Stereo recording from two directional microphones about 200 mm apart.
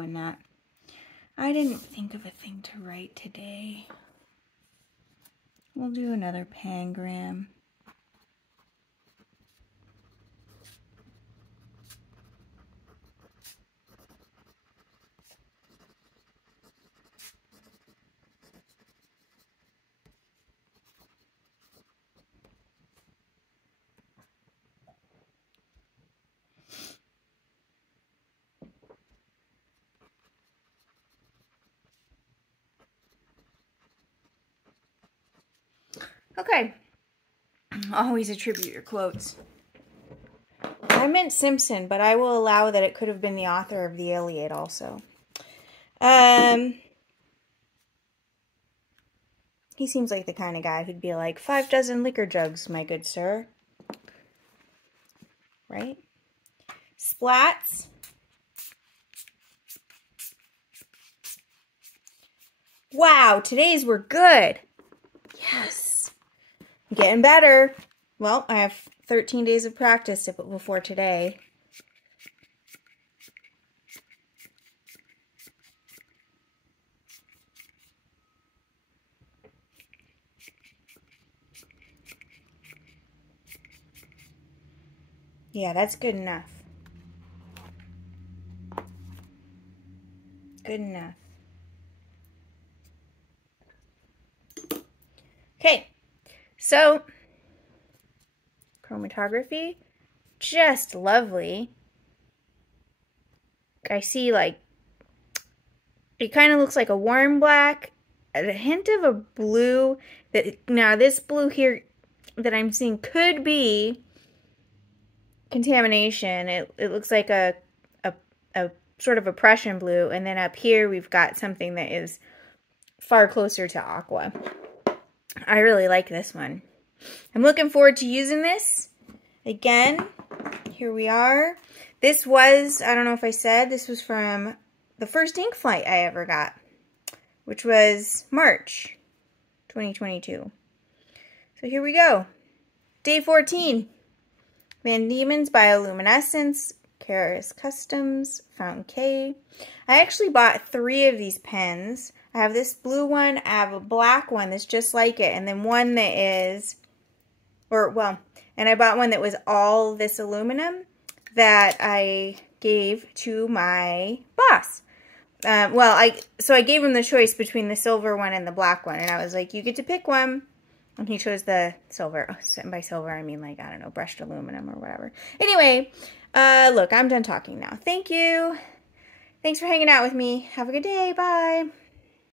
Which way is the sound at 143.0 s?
15° left (ahead or behind).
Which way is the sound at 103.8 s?
5° left (ahead or behind).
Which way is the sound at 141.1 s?
15° left (ahead or behind).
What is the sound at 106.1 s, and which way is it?
A woman's voice, centre (ahead or behind).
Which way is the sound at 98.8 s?
10° left (ahead or behind).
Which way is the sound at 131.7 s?
10° left (ahead or behind).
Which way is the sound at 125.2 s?
10° left (ahead or behind).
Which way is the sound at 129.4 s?
30° left (ahead or behind).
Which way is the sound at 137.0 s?
15° left (ahead or behind).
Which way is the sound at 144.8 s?
15° left (ahead or behind).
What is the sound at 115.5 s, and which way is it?
A woman's voice, 20° left (ahead or behind).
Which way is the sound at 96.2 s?
10° left (ahead or behind).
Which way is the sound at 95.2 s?
30° left (ahead or behind).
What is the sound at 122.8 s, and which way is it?
Speech, 25° left (ahead or behind).